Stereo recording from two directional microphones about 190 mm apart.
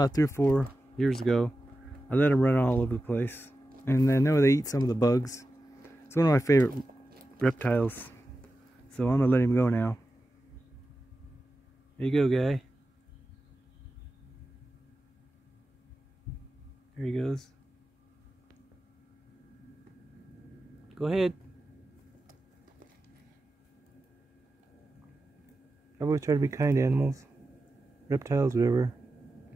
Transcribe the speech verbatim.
Uh, three or four years ago, I let them run all over the place, and I know they eat some of the bugs. It's one of my favorite reptiles, so I'm gonna let him go now. There you go, guy. There he goes. Go ahead. I always try to be kind to animals, reptiles, whatever.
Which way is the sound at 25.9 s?
15° right (ahead or behind).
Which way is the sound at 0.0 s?
20° left (ahead or behind).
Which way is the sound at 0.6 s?
Centre (ahead or behind).